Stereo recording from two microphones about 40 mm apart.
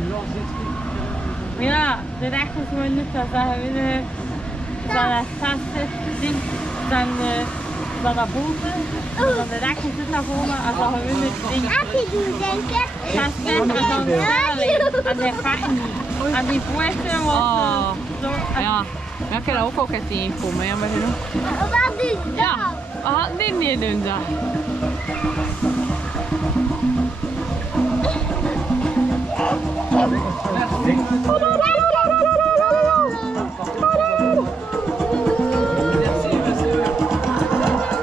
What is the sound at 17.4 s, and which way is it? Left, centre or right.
Speech, left.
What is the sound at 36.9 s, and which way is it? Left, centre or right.
Music, centre.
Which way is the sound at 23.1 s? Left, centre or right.
Left.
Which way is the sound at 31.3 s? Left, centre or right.
Left.